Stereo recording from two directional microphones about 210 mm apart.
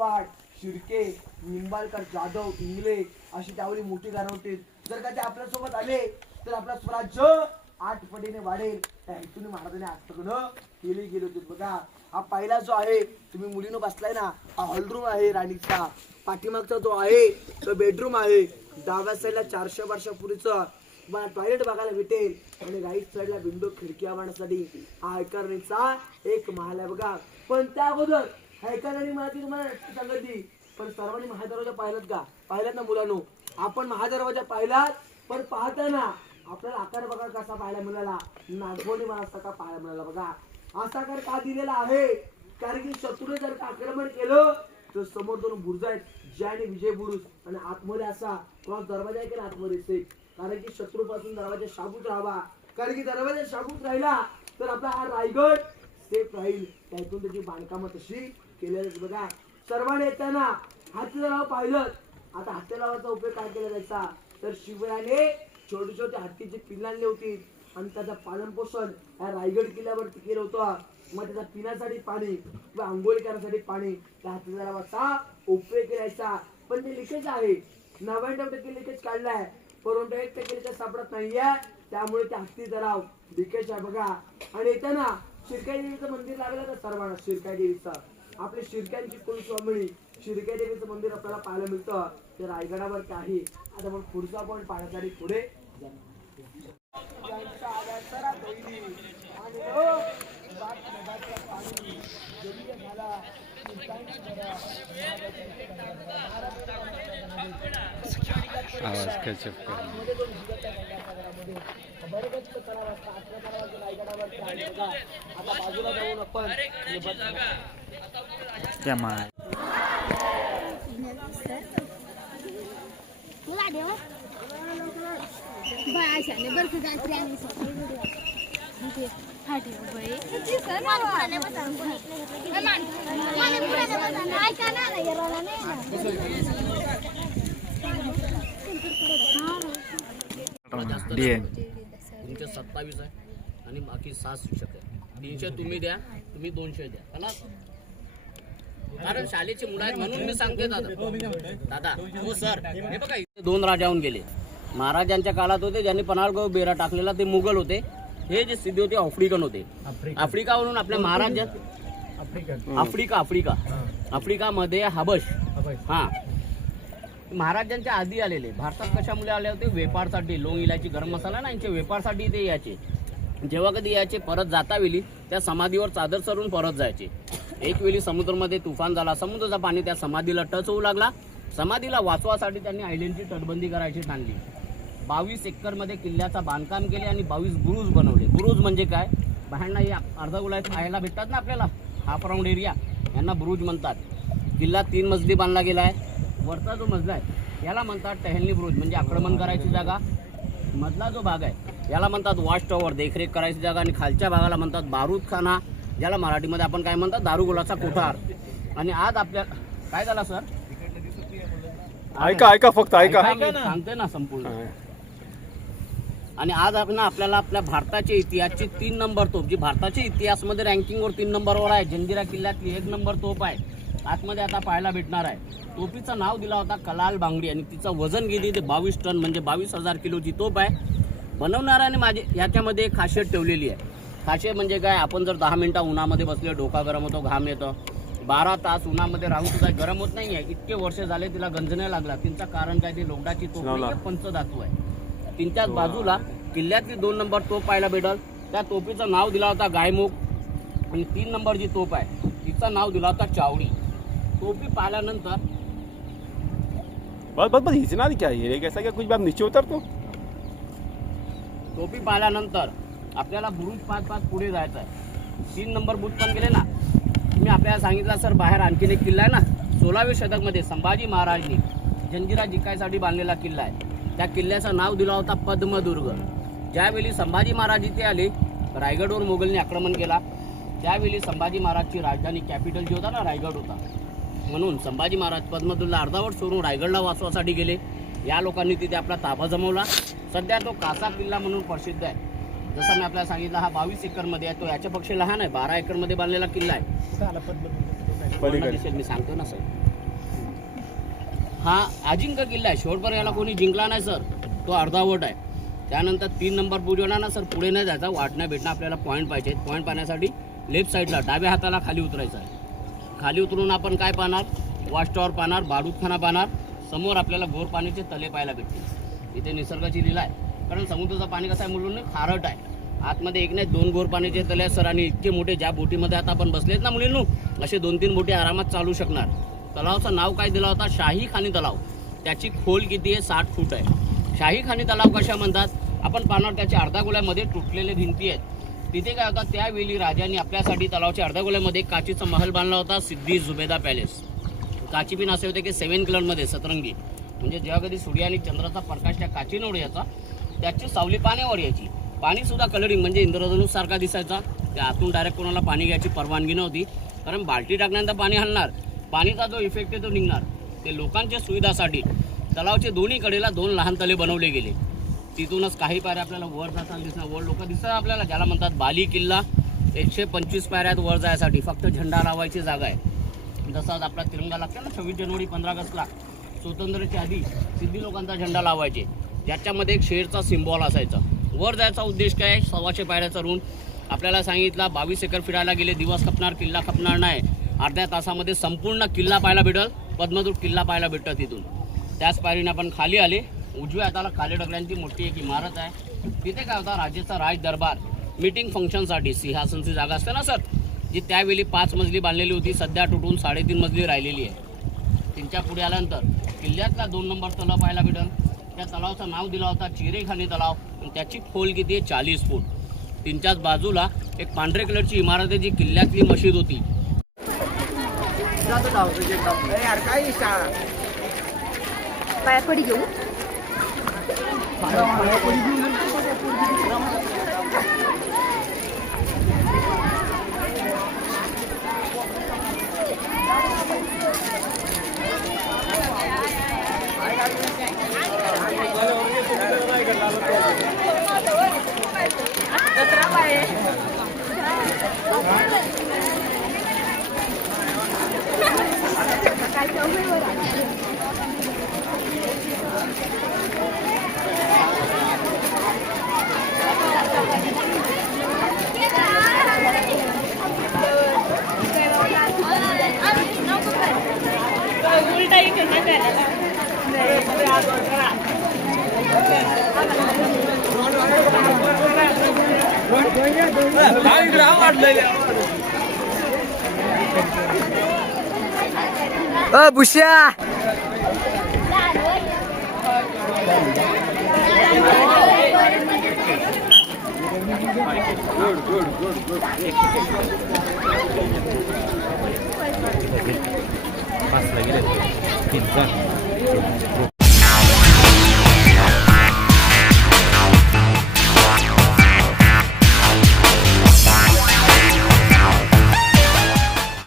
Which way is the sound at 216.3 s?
10° right (ahead or behind).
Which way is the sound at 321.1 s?
15° right (ahead or behind).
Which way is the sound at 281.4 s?
10° right (ahead or behind).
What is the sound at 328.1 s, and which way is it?
Speech, 10° right (ahead or behind).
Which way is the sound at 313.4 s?
15° right (ahead or behind).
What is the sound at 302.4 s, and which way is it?
Speech, 45° right (ahead or behind).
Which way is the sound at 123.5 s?
30° left (ahead or behind).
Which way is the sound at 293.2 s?
15° right (ahead or behind).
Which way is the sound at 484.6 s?
30° left (ahead or behind).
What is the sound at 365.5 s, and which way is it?
Speech, 5° right (ahead or behind).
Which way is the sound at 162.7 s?
15° right (ahead or behind).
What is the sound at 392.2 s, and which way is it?
Speech, 10° right (ahead or behind).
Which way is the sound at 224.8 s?
15° right (ahead or behind).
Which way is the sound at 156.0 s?
15° right (ahead or behind).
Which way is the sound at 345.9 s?
10° right (ahead or behind).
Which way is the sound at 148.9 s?
45° right (ahead or behind).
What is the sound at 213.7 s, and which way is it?
Speech, 10° right (ahead or behind).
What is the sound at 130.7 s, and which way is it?
Speech, 5° right (ahead or behind).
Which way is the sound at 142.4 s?
45° right (ahead or behind).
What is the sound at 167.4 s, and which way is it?
A man's voice, 10° right (ahead or behind).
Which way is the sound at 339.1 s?
10° right (ahead or behind).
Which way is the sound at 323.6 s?
15° right (ahead or behind).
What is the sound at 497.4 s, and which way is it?
Music, centre (ahead or behind).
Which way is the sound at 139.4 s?
10° left (ahead or behind).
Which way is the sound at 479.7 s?
10° right (ahead or behind).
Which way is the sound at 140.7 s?
50° right (ahead or behind).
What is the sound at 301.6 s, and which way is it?
Speech, 15° right (ahead or behind).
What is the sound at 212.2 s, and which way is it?
Speech, 10° left (ahead or behind).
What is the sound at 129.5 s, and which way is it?
Speech, 10° left (ahead or behind).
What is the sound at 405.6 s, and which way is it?
Speech, 10° right (ahead or behind).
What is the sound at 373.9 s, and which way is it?
Speech, 15° right (ahead or behind).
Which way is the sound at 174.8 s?
20° right (ahead or behind).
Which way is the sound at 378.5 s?
10° right (ahead or behind).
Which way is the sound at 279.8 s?
15° right (ahead or behind).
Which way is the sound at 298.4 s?
15° left (ahead or behind).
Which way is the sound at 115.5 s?
55° right (ahead or behind).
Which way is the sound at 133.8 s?
5° right (ahead or behind).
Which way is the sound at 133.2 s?
25° right (ahead or behind).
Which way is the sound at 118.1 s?
55° right (ahead or behind).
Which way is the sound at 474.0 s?
50° right (ahead or behind).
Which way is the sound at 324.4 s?
10° right (ahead or behind).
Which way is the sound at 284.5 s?
10° right (ahead or behind).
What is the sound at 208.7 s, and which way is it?
Speech, 15° right (ahead or behind).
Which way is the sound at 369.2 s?
5° right (ahead or behind).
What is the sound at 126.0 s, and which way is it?
Speech, 45° left (ahead or behind).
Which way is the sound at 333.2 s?
10° right (ahead or behind).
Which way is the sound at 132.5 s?
15° right (ahead or behind).